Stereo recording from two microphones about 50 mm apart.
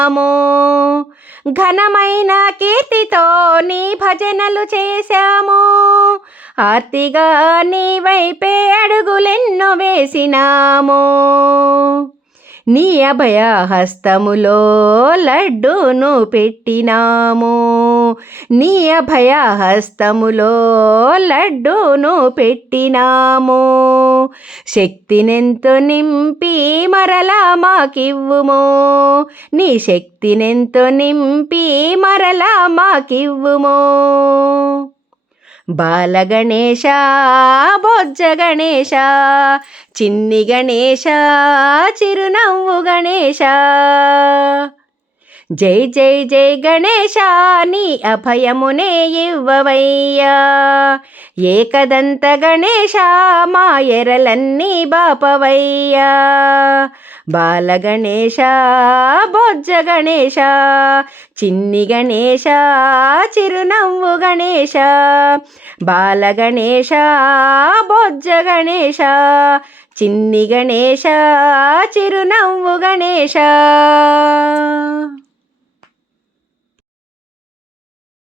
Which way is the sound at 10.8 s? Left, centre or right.
Right.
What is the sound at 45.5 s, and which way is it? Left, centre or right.
Speech, right.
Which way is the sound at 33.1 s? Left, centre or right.
Right.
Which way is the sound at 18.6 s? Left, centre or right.
Right.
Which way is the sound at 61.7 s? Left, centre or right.
Right.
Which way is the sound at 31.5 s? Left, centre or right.
Right.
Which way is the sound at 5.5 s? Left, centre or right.
Right.